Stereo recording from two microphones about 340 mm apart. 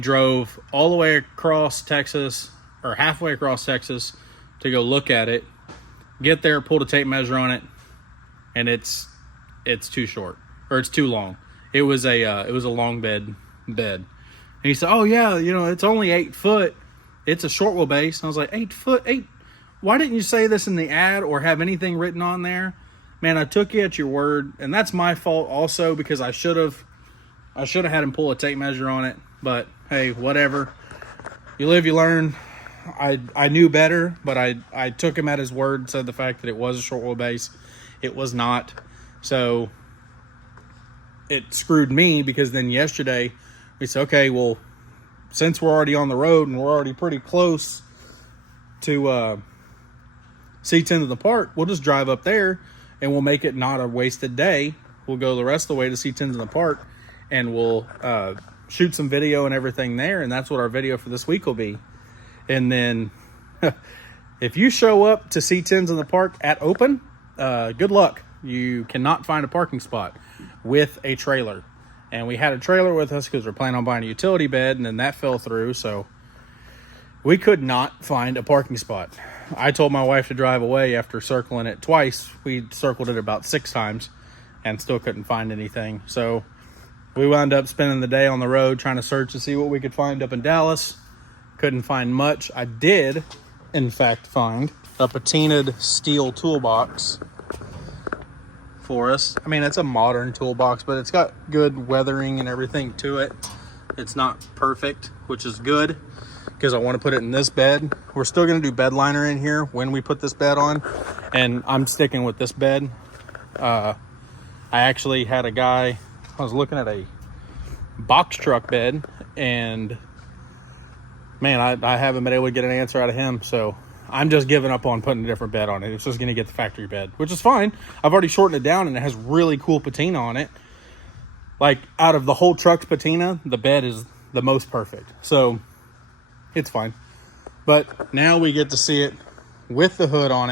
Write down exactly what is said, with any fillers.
drove all the way across Texas, or halfway across Texas, to go look at it, get there, pulled a tape measure on it, and it's it's too short, or it's too long. It was a uh, it was a long bed bed. And he said, "Oh yeah, you know, it's only eight foot. It's a short wheelbase." And I was like, eight foot, eight. Why didn't you say this in the ad or have anything written on there? Man, I took you at your word, and that's my fault also, because I should have, I should have had him pull a tape measure on it. But hey, whatever. You live, you learn. I I knew better, but I I took him at his word. Said the fact that it was a short wheelbase, it was not. So it screwed me, because then yesterday we said, okay, well, since we're already on the road and we're already pretty close to uh, C ten of the park, we'll just drive up there and we'll make it not a wasted day. We'll go the rest of the way to C ten in the park, and we'll uh, shoot some video and everything there, and that's what our video for this week will be. And then if you show up to C tens in the park at open, uh, good luck. You cannot find a parking spot with a trailer. And we had a trailer with us because we're planning on buying a utility bed, and then that fell through, so we could not find a parking spot. I told my wife to drive away after circling it twice. We circled it about six times and still couldn't find anything. So we wound up spending the day on the road trying to search to see what we could find up in Dallas. Couldn't find much. I did, in fact, find a patinaed steel toolbox for us. I mean, it's a modern toolbox, but it's got good weathering and everything to it. It's not perfect, which is good, because I want to put it in this bed. We're still going to do bed liner in here when we put this bed on, and I'm sticking with this bed. Uh, I actually had a guy, I was looking at a box truck bed, and man, I, I haven't been able to get an answer out of him, so I'm just giving up on putting a different bed on it. It's just going to get the factory bed, which is fine. I've already shortened it down, and it has really cool patina on it. Like, out of the whole truck's patina, the bed is the most perfect. So it's fine. But now we get to see it with the hood on it.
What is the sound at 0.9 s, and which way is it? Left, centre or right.
A man's voice, left.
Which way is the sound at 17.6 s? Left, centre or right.
Left.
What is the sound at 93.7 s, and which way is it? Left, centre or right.
Speech, centre.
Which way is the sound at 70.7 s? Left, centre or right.
Centre.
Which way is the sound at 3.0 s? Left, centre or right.
Centre.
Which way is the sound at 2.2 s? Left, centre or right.
Centre.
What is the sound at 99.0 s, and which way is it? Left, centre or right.
Speech, centre.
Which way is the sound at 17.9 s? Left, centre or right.
Centre.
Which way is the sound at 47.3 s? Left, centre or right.
Centre.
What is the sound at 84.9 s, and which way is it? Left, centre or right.
Speech, centre.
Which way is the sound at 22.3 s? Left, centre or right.
Left.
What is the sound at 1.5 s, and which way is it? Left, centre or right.
Speech, centre.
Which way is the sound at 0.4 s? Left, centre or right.
Centre.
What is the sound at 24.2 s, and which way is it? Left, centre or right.
Speech, centre.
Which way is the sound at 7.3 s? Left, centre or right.
Left.